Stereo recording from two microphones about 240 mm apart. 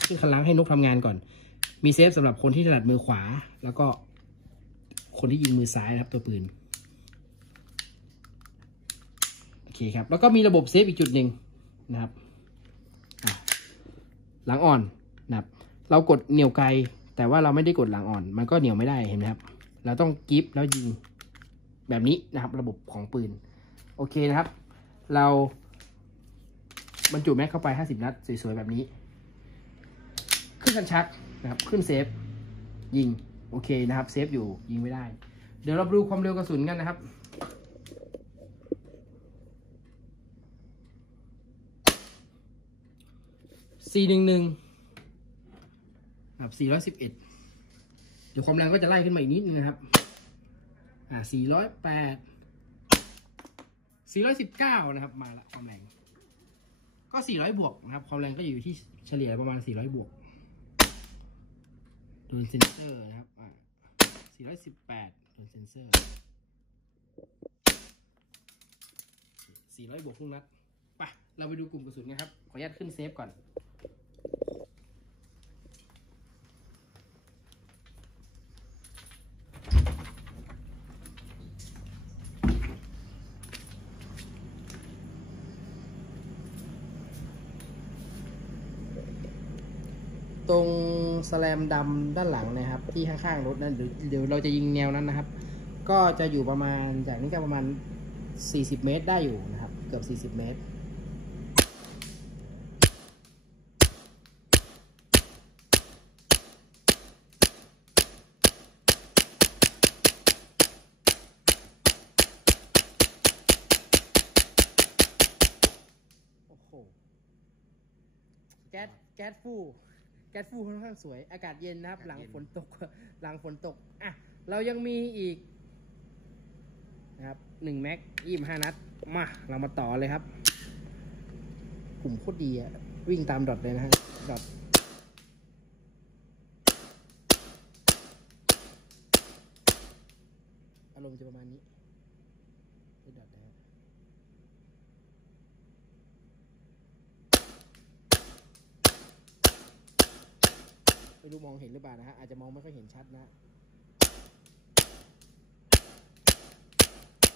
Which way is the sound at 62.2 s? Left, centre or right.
Left.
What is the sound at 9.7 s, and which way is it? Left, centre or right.
Speech, left.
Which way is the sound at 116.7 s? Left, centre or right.
Right.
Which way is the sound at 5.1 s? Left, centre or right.
Left.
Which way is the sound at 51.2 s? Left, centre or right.
Left.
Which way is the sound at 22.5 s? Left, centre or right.
Centre.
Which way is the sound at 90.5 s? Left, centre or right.
Right.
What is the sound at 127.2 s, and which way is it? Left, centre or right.
Speech, right.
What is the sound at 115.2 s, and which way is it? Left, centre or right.
Music, right.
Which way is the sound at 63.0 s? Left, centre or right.
Left.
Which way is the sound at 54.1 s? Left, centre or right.
Left.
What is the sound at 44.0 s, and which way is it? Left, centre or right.
Speech, left.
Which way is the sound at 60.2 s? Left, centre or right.
Left.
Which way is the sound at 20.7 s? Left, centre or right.
Centre.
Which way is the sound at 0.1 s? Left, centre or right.
Left.